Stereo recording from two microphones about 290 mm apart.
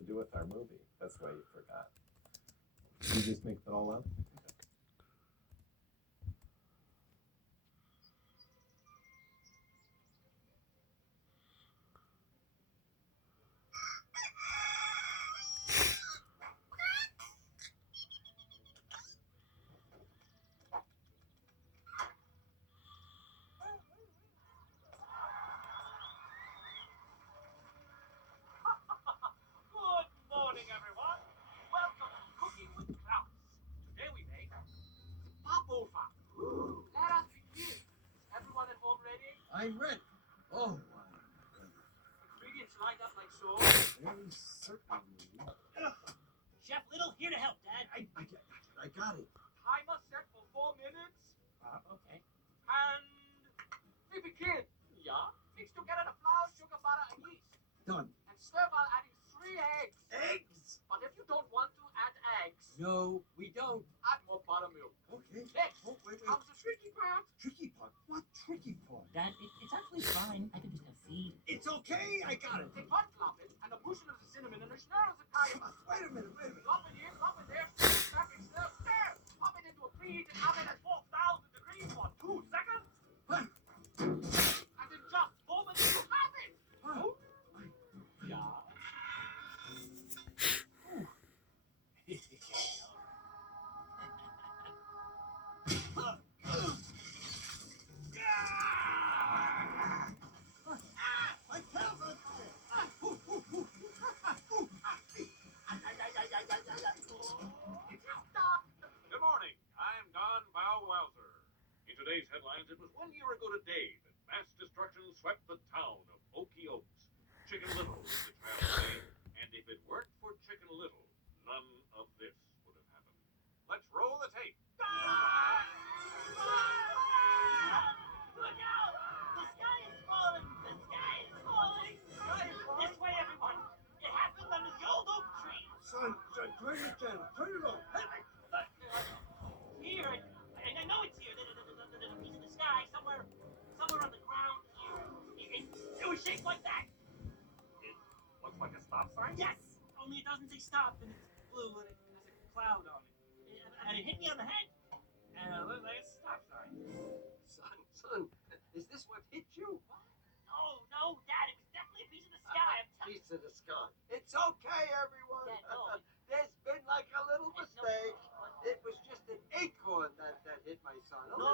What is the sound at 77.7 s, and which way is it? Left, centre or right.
Sneeze, centre.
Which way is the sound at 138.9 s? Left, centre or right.
Centre.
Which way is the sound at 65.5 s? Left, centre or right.
Right.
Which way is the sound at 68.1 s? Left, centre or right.
Right.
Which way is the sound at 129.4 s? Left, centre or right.
Right.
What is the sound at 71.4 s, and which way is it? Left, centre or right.
Speech, right.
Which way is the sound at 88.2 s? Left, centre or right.
Right.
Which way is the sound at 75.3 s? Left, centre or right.
Right.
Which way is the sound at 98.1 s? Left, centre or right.
Right.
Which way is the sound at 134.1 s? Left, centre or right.
Right.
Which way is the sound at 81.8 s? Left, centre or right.
Right.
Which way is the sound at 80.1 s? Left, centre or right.
Right.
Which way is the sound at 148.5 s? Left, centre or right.
Right.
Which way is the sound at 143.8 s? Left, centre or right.
Right.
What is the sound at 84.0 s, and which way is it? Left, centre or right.
Sneeze, right.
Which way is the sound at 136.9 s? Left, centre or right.
Right.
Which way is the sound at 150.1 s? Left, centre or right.
Right.